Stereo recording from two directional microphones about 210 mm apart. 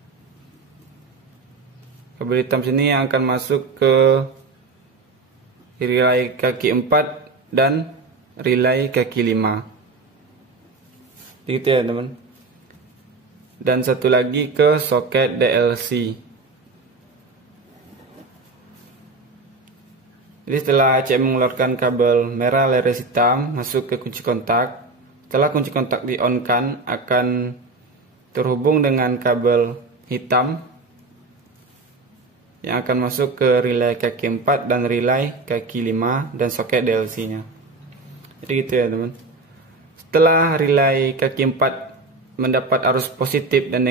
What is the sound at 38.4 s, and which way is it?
Speech, 35° right (ahead or behind).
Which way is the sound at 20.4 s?
40° right (ahead or behind).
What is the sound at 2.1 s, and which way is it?
Speech, 50° right (ahead or behind).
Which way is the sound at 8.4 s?
50° right (ahead or behind).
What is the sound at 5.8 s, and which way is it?
Speech, 50° right (ahead or behind).